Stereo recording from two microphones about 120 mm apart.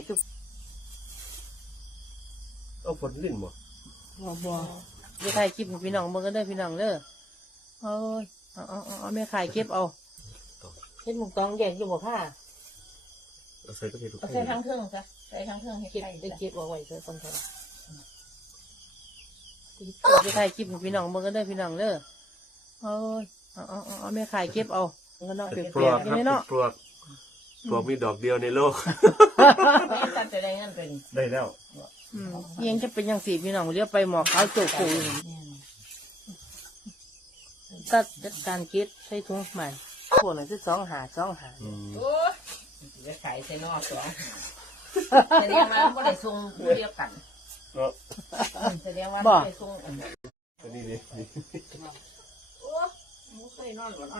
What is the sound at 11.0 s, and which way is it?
Speech, 5° left (ahead or behind).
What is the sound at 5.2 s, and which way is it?
Speech, 5° left (ahead or behind).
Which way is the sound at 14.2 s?
45° left (ahead or behind).